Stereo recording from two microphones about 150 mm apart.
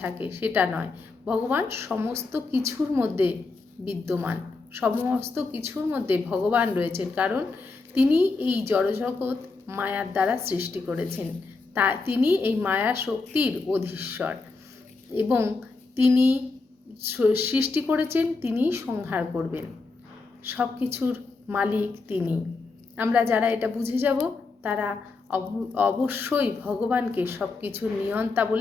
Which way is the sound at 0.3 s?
15° right (ahead or behind).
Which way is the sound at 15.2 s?
15° right (ahead or behind).